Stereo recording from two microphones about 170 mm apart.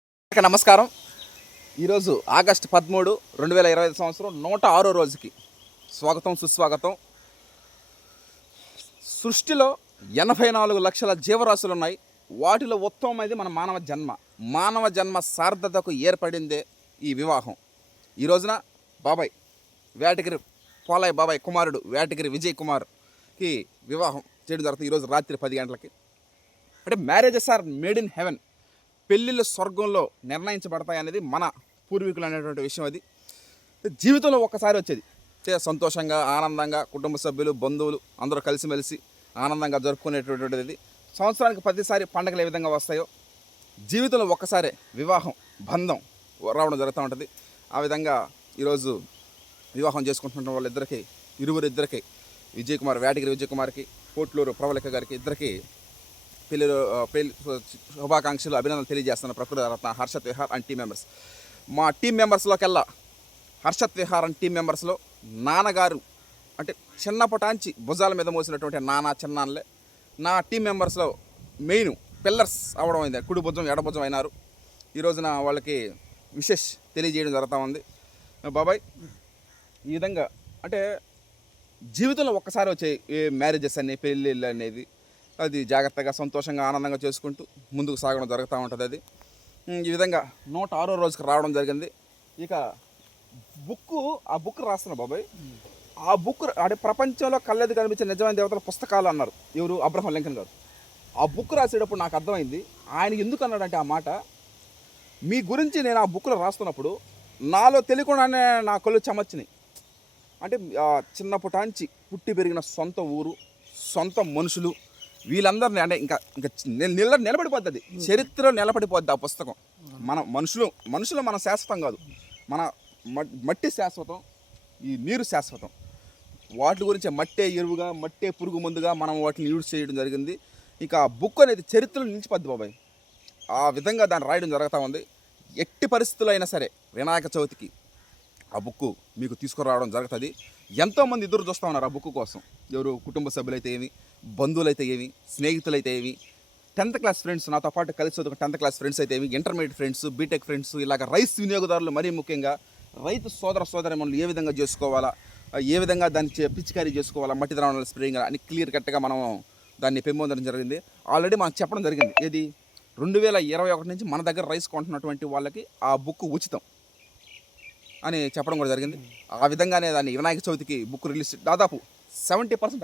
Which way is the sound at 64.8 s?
Centre (ahead or behind).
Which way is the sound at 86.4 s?
Centre (ahead or behind).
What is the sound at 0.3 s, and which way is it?
Speech, 5° left (ahead or behind).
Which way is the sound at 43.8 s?
5° left (ahead or behind).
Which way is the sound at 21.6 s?
5° left (ahead or behind).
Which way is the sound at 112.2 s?
15° left (ahead or behind).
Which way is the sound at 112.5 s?
Centre (ahead or behind).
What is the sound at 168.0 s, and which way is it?
Speech, 5° left (ahead or behind).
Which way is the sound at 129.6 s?
5° left (ahead or behind).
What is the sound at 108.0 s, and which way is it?
Speech, 10° left (ahead or behind).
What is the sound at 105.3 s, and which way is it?
Speech, 5° left (ahead or behind).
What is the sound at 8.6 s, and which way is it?
Speech, 5° left (ahead or behind).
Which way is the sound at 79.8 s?
Centre (ahead or behind).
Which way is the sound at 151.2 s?
5° right (ahead or behind).